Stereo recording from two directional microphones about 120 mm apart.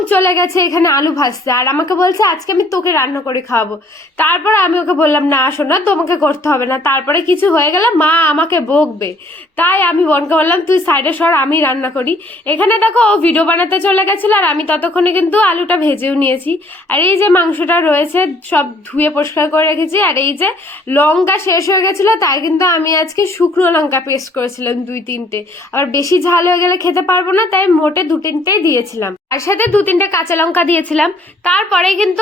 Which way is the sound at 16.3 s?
15° left (ahead or behind).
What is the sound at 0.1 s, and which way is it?
A woman's voice, 20° left (ahead or behind).